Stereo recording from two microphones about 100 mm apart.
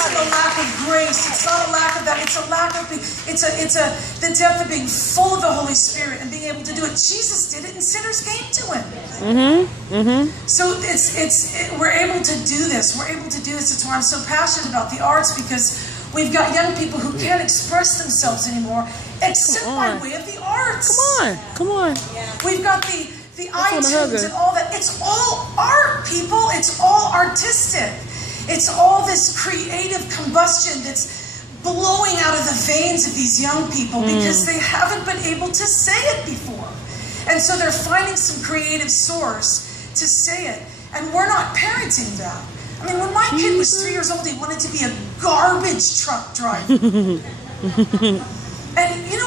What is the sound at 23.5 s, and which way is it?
A woman's voice, 30° left (ahead or behind).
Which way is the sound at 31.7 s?
30° left (ahead or behind).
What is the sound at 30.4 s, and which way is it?
A woman's voice, 90° left.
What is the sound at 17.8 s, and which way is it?
A woman's voice, 40° left (ahead or behind).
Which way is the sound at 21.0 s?
Centre (ahead or behind).